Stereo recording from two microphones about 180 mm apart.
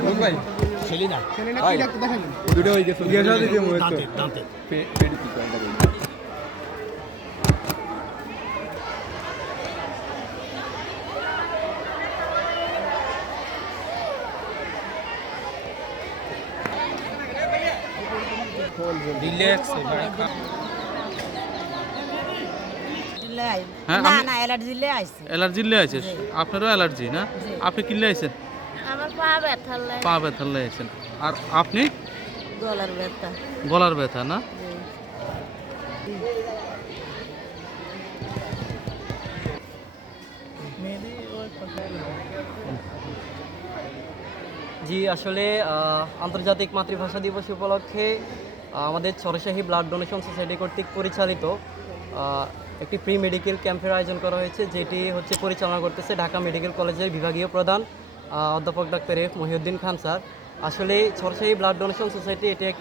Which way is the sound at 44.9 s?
10° right (ahead or behind).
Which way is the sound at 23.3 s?
15° right (ahead or behind).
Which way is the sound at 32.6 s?
15° right (ahead or behind).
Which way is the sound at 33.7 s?
5° right (ahead or behind).